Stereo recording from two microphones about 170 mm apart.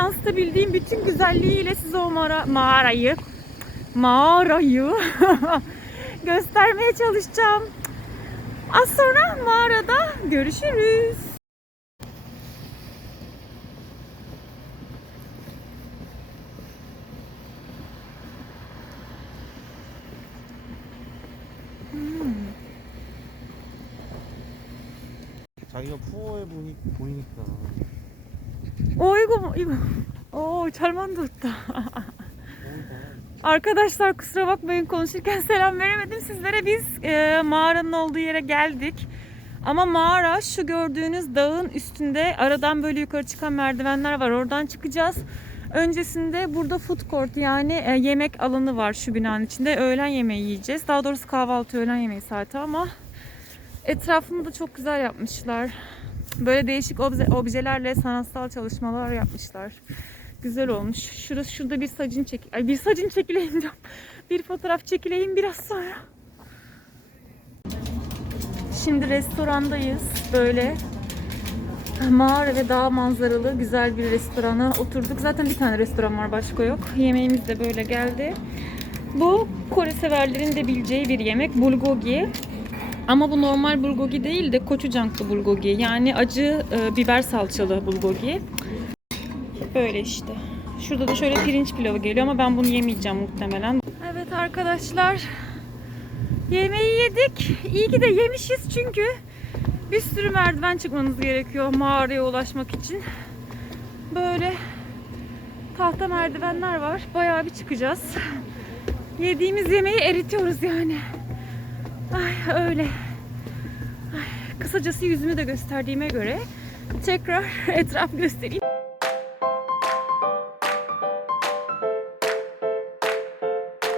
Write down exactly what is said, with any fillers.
Aslında bildiğim bütün güzelliğiyle size o mağara, mağarayı mağarayı göstermeye çalışacağım. Az sonra mağarada görüşürüz. 자기가 푸어해 보니 보이니까. 오 이거 이거. 오 잘 만들었다. Arkadaşlar kusura bakmayın konuşurken selam veremedim sizlere. Biz e, mağaranın olduğu yere geldik. Ama mağara şu gördüğünüz dağın üstünde, aradan böyle yukarı çıkan merdivenler var. Oradan çıkacağız. Öncesinde burada food court yani e, yemek alanı var şu binanın içinde. Öğlen yemeği yiyeceğiz. Daha doğrusu kahvaltı öğlen yemeği saati ama etrafını da çok güzel yapmışlar. Böyle değişik obje, objelerle sanatsal çalışmalar yapmışlar. Güzel olmuş. Şurası şurada bir sacın çek. Ay bir sacın çekileyim diyorum. Bir fotoğraf çekileyim biraz sonra. Şimdi restorandayız. Böyle mağara ve dağ manzaralı güzel bir restorana oturduk. Zaten bir tane restoran var, başka yok. Yemeğimiz de böyle geldi. Bu Kore severlerin de bileceği bir yemek. Bulgogi. Ama bu normal bulgogi değil de koçucanklı bulgogi. Yani acı e, biber salçalı bulgogi. Böyle işte. Şurada da şöyle pirinç pilavı geliyor ama ben bunu yemeyeceğim muhtemelen. Evet arkadaşlar. Yemeği yedik. İyi ki de yemişiz çünkü bir sürü merdiven çıkmanız gerekiyor mağaraya ulaşmak için. Böyle tahta merdivenler var. Bayağı bir çıkacağız. Yediğimiz yemeği eritiyoruz yani. Ay öyle. Ay, kısacası yüzümü de gösterdiğime göre tekrar etraf göstereyim.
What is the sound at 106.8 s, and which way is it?
Speech, centre (ahead or behind).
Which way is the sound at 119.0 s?
Centre (ahead or behind).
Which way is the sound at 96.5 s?
Centre (ahead or behind).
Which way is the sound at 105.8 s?
10° right (ahead or behind).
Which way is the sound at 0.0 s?
10° left (ahead or behind).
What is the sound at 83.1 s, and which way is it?
Speech, centre (ahead or behind).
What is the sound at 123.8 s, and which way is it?
Music, centre (ahead or behind).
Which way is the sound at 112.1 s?
10° left (ahead or behind).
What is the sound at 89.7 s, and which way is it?
Speech, centre (ahead or behind).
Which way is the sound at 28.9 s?
10° left (ahead or behind).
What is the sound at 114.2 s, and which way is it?
Speech, 10° left (ahead or behind).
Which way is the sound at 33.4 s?
10° left (ahead or behind).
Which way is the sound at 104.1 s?
Centre (ahead or behind).